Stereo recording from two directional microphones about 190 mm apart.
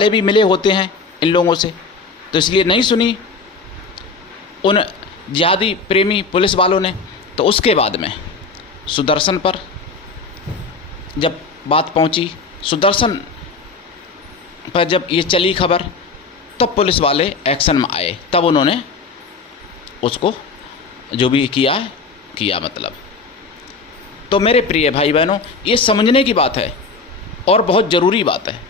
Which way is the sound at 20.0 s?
30° left (ahead or behind).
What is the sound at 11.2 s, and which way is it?
Speech, 30° left (ahead or behind).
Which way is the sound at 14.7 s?
30° left (ahead or behind).